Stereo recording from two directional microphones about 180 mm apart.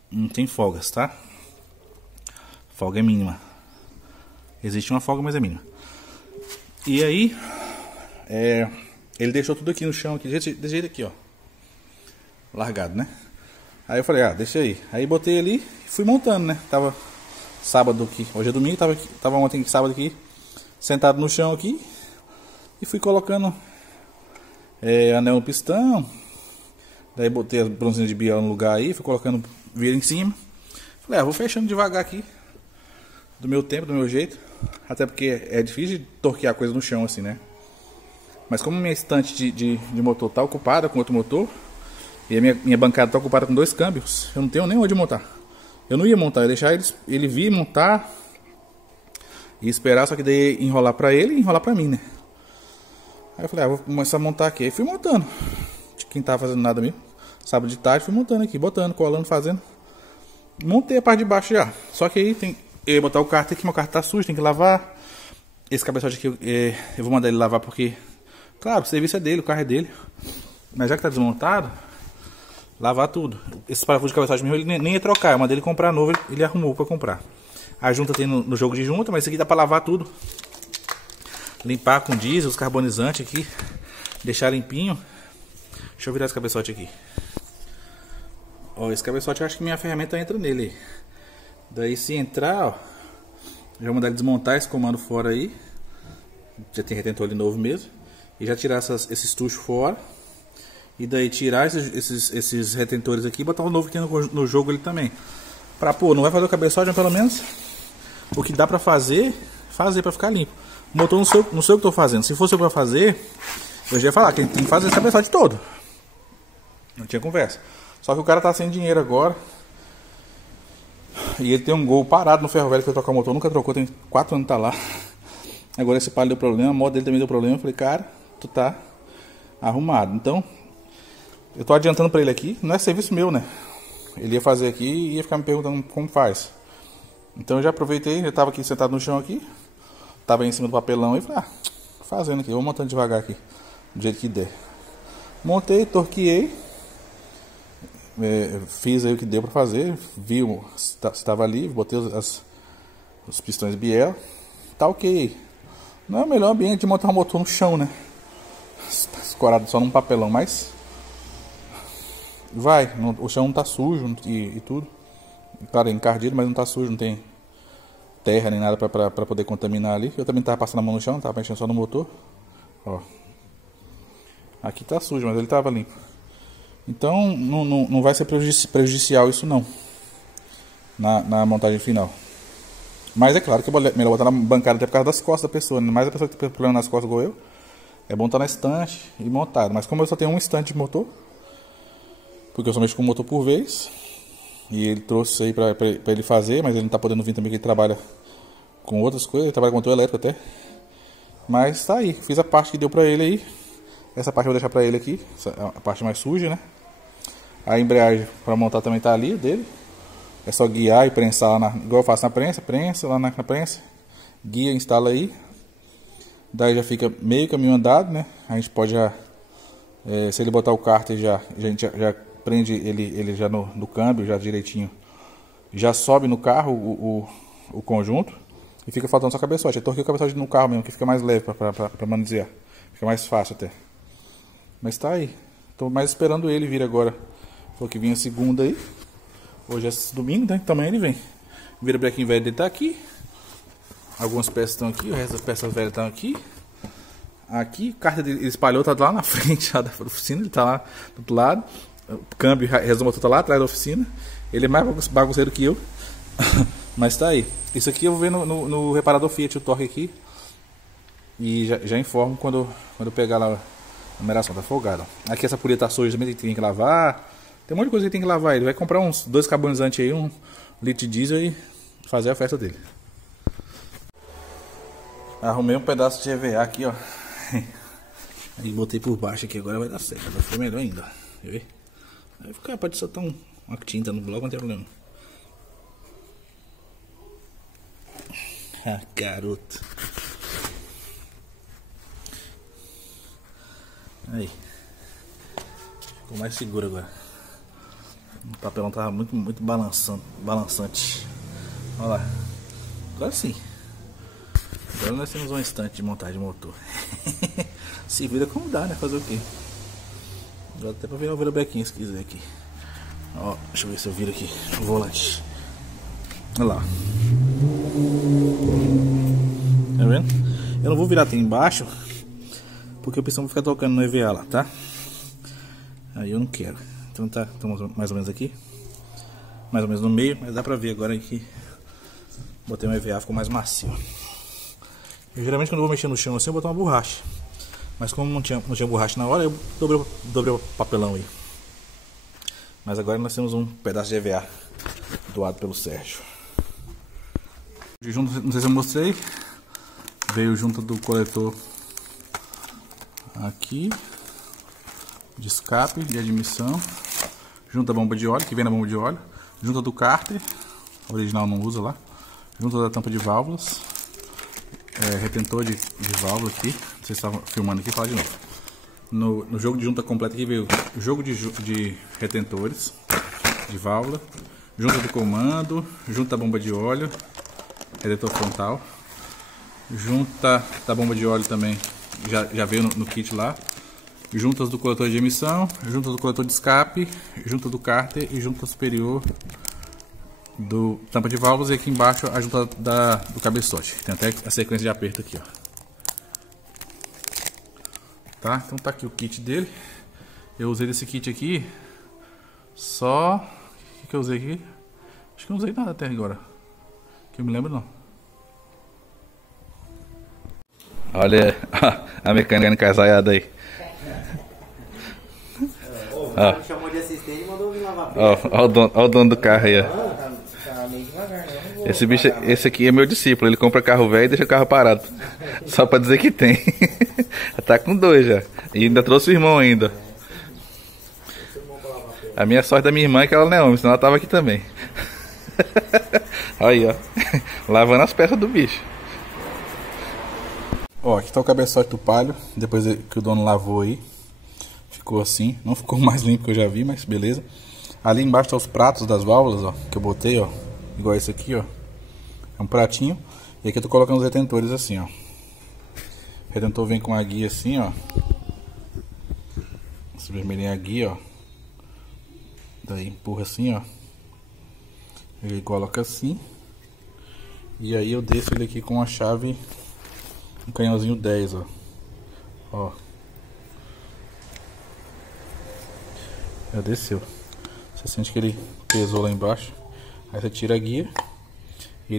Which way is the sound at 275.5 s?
Centre (ahead or behind).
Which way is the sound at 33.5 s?
5° right (ahead or behind).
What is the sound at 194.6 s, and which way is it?
A man's voice, 20° right (ahead or behind).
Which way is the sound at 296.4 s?
20° right (ahead or behind).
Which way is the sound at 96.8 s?
15° right (ahead or behind).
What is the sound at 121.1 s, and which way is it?
A man's voice, 15° right (ahead or behind).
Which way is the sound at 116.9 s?
5° right (ahead or behind).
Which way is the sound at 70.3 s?
20° left (ahead or behind).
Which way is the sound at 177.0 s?
30° right (ahead or behind).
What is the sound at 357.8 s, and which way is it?
Speech, 10° right (ahead or behind).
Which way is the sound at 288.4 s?
60° right (ahead or behind).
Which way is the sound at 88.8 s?
Centre (ahead or behind).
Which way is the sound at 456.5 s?
20° right (ahead or behind).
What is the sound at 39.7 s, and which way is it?
Speech, 15° left (ahead or behind).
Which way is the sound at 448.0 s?
15° right (ahead or behind).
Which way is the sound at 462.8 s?
10° right (ahead or behind).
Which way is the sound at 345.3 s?
Centre (ahead or behind).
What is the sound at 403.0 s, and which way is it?
Speech, centre (ahead or behind).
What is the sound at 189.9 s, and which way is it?
A man's voice, 15° right (ahead or behind).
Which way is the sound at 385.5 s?
15° right (ahead or behind).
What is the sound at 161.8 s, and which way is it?
A man's voice, 20° right (ahead or behind).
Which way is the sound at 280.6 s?
25° right (ahead or behind).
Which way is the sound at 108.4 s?
25° right (ahead or behind).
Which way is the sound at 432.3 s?
Centre (ahead or behind).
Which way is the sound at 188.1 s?
5° left (ahead or behind).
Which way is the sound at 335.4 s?
25° right (ahead or behind).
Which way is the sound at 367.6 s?
15° right (ahead or behind).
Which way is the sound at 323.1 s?
15° right (ahead or behind).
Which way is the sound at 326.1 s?
15° right (ahead or behind).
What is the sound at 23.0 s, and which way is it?
Speech, 15° right (ahead or behind).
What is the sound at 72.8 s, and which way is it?
A man's voice, centre (ahead or behind).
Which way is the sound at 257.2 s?
20° right (ahead or behind).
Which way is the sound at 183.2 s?
30° right (ahead or behind).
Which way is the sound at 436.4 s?
Centre (ahead or behind).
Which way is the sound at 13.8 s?
15° right (ahead or behind).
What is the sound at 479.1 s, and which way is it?
Speech, centre (ahead or behind).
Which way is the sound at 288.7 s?
40° right (ahead or behind).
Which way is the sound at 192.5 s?
30° right (ahead or behind).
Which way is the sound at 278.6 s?
20° right (ahead or behind).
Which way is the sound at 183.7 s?
25° right (ahead or behind).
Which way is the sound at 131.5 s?
Centre (ahead or behind).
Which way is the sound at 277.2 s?
5° right (ahead or behind).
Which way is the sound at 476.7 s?
5° right (ahead or behind).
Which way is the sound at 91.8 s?
15° right (ahead or behind).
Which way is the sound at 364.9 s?
20° right (ahead or behind).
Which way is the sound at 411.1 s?
Centre (ahead or behind).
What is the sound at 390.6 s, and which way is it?
Speech, 10° right (ahead or behind).